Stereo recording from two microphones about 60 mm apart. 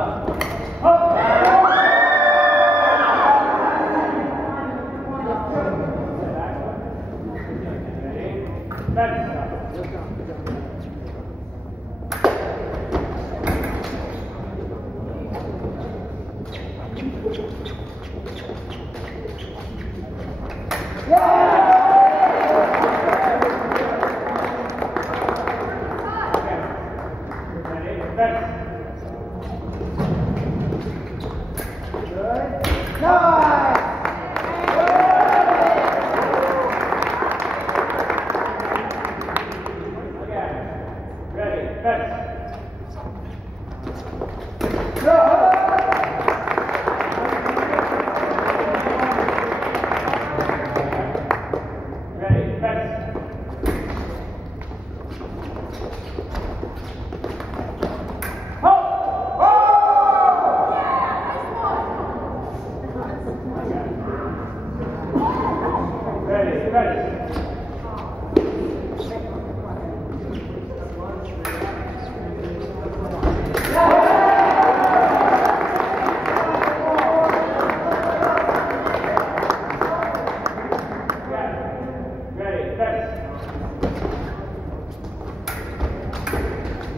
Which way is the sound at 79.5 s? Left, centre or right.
Right.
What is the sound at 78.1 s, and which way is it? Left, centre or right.
Run, centre.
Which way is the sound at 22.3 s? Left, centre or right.
Centre.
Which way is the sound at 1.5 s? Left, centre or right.
Right.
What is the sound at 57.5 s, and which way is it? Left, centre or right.
Tap, centre.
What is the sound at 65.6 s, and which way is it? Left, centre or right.
Music, right.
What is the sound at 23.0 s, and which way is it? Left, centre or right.
Applause, centre.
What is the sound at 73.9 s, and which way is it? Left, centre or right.
Music, centre.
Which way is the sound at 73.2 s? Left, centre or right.
Centre.